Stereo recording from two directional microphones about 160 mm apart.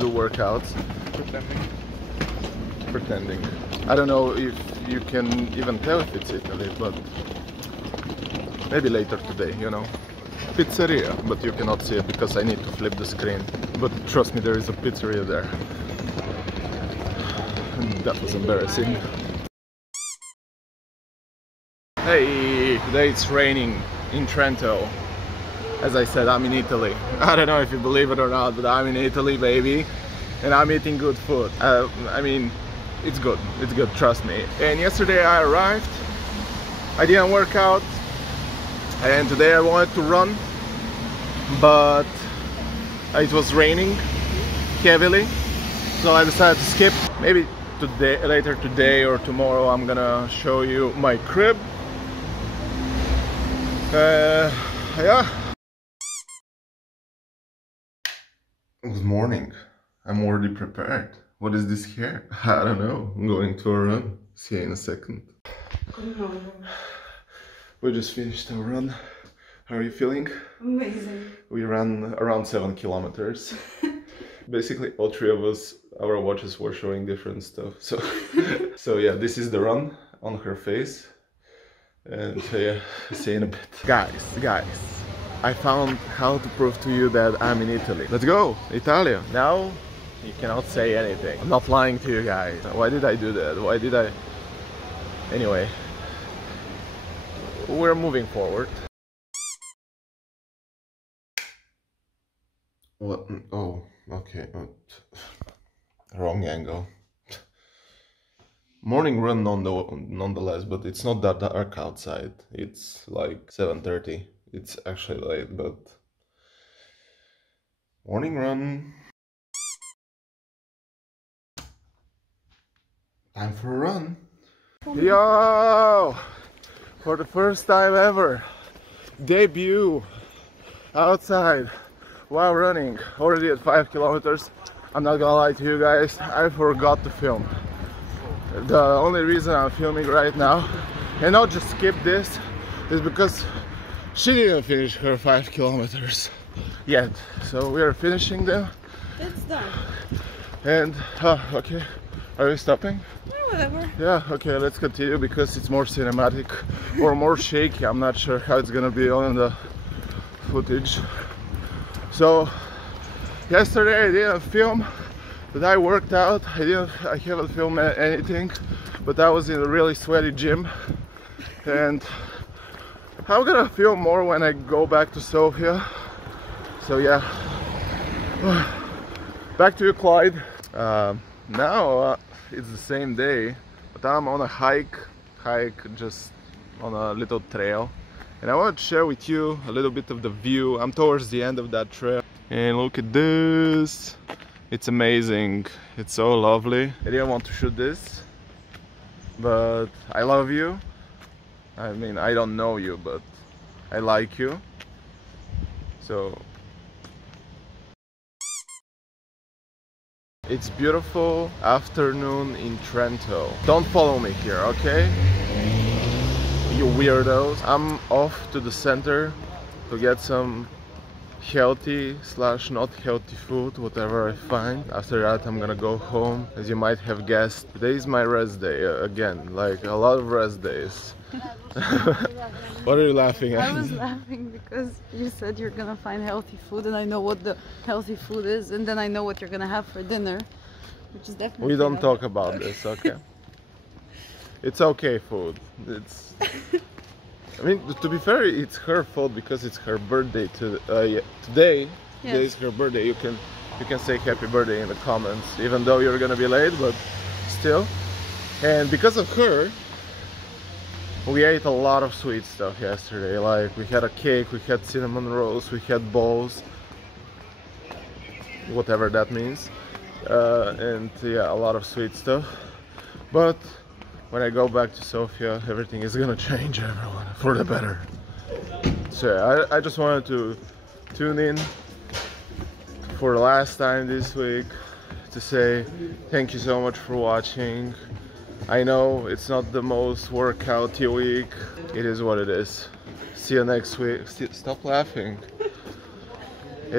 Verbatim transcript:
do workouts. Pretending. Pretending. I don't know if you can even tell if it's Italy, but maybe later today, you know. Pizzeria, but you cannot see it because I need to flip the screen. But trust me, there is a pizzeria there. That was embarrassing. Hey, today it's raining in Trento. As I said, I'm in Italy. I don't know if you believe it or not, but I'm in Italy, baby. And I'm eating good food. Uh, I mean, it's good. It's good, trust me. And yesterday I arrived. I didn't work out. And today I wanted to run. But it was raining heavily. So I decided to skip. Maybe today, later today or tomorrow I'm gonna show you my crib. Uh, yeah. Good morning. I'm already prepared. What is this here? I don't know. I'm going to a run. See you in a second. Good morning. We just finished our run. How are you feeling? Amazing. We ran around seven kilometers. Basically, all three of us, our watches were showing different stuff. So, so yeah, this is the run on her face. And uh, yeah, see you in a bit. Guys, guys, I found how to prove to you that I'm in Italy. Let's go, Italia. Now you cannot say anything. I'm not lying to you guys. Why did I do that? Why did I? Anyway, we're moving forward. What? Oh, okay. Wrong angle. Morning run nonetheless, but it's not that dark outside. It's like seven thirty. It's actually late, but morning run. Time for a run. Yo! For the first time ever, debut outside while running. Already at five kilometers. I'm not gonna lie to you guys, I forgot to film. The only reason I'm filming right now and not just skip this is because she didn't finish her five kilometers yet. So we are finishing them. It's done. And uh, okay, are we stopping? Yeah, whatever. Yeah, okay, let's continue because it's more cinematic or more shaky. I'm not sure how it's gonna be on the footage. So yesterday I didn't film. But I worked out. I didn't. I haven't filmed anything, but I was in a really sweaty gym, and I'm gonna film more when I go back to Sofia. So yeah, back to you, Clyde. Uh, now uh, it's the same day, but I'm on a hike, hike just on a little trail, and I want to share with you a little bit of the view. I'm towards the end of that trail, and look at this. It's amazing. It's so lovely. I didn't want to shoot this, but I love you. I mean, I don't know you, but I like you. So it's beautiful afternoon in Trento. Don't follow me here, okay? You weirdos. I'm off to the center to get some healthy slash not healthy food, whatever I find. After that I'm gonna go home. As you might have guessed, today is my rest day uh, again, like a lot of rest days. What are you laughing at? I was laughing because you said you're gonna find healthy food, and I know what the healthy food is, and then I know what you're gonna have for dinner, which is definitely we don't healthy. Talk about this, okay? It's okay food. It's I mean, to be fair, it's her fault because it's her birthday to, uh, yeah, today. Yes. Today is her birthday. You can you can say happy birthday in the comments, even though you're gonna be late, but still. And because of her, we ate a lot of sweet stuff yesterday. Like we had a cake, we had cinnamon rolls, we had balls, whatever that means, uh, and yeah, a lot of sweet stuff. But when I go back to Sofia, everything is gonna change, everyone, for the better. So yeah, I, I just wanted to tune in for the last time this week to say thank you so much for watching. I know it's not the most workouty week. It is what it is. See you next week. Stop laughing.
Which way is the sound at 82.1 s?
Centre (ahead or behind).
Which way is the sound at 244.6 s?
10° left (ahead or behind).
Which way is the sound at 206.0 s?
10° left (ahead or behind).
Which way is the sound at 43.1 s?
10° left (ahead or behind).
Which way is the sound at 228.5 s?
10° left (ahead or behind).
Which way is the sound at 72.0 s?
5° left (ahead or behind).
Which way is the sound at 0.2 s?
10° left (ahead or behind).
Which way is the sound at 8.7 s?
10° left (ahead or behind).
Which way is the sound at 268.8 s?
10° left (ahead or behind).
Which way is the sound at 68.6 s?
5° left (ahead or behind).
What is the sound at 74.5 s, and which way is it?
Speech, centre (ahead or behind).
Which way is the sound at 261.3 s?
10° left (ahead or behind).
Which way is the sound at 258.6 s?
15° left (ahead or behind).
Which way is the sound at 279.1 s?
15° left (ahead or behind).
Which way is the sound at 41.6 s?
10° left (ahead or behind).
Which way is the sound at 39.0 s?
5° left (ahead or behind).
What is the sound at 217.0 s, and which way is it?
Speech, 10° left (ahead or behind).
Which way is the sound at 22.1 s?
5° left (ahead or behind).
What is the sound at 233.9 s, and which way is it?
Speech, 10° left (ahead or behind).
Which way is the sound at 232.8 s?
50° left (ahead or behind).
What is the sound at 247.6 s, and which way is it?
Speech, 20° left (ahead or behind).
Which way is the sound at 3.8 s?
10° left (ahead or behind).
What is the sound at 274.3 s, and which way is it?
Speech, 10° left (ahead or behind).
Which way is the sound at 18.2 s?
15° left (ahead or behind).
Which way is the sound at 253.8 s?
5° left (ahead or behind).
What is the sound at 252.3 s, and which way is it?
Speech, 50° left (ahead or behind).